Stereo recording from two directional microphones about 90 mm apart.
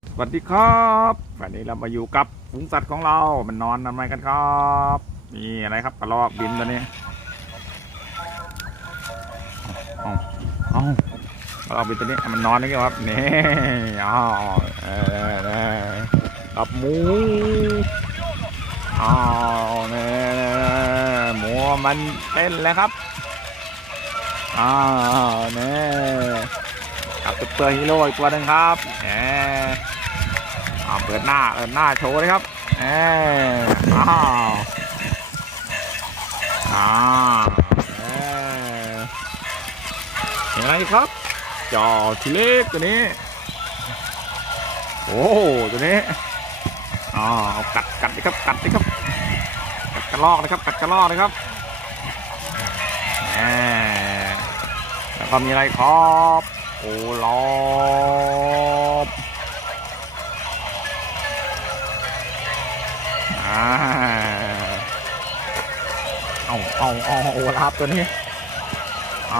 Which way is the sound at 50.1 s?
30° right (ahead or behind).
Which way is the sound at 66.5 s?
30° left (ahead or behind).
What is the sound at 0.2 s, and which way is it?
Speech, 25° right (ahead or behind).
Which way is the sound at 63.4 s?
30° right (ahead or behind).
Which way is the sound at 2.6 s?
35° right (ahead or behind).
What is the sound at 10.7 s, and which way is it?
Speech, 30° right (ahead or behind).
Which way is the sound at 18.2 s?
15° left (ahead or behind).